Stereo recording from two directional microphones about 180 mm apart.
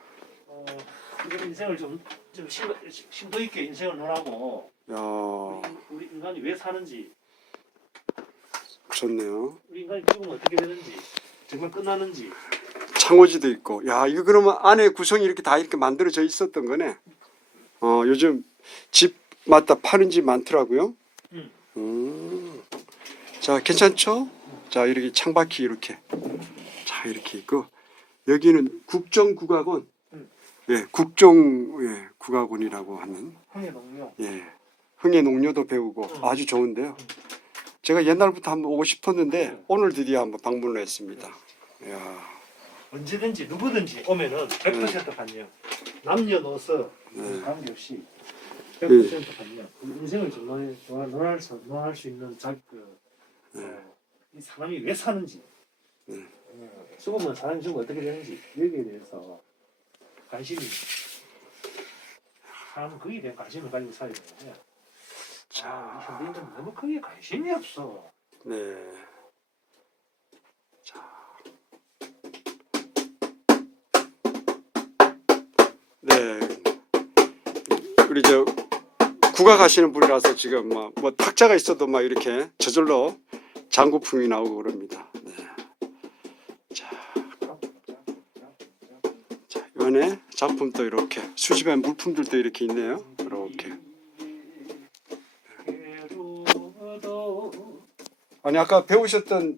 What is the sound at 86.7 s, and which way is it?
Music, centre (ahead or behind).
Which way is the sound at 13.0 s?
5° right (ahead or behind).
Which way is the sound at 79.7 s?
5° left (ahead or behind).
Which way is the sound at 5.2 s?
25° right (ahead or behind).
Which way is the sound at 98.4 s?
10° left (ahead or behind).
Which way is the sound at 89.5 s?
Centre (ahead or behind).